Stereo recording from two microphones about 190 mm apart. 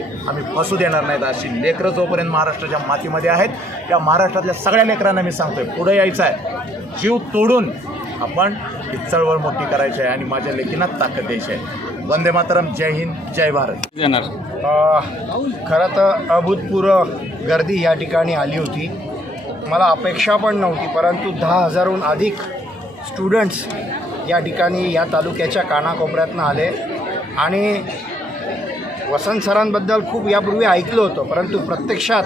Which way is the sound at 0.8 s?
10° right (ahead or behind).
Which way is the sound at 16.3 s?
5° right (ahead or behind).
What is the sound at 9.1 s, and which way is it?
A man's voice, 10° right (ahead or behind).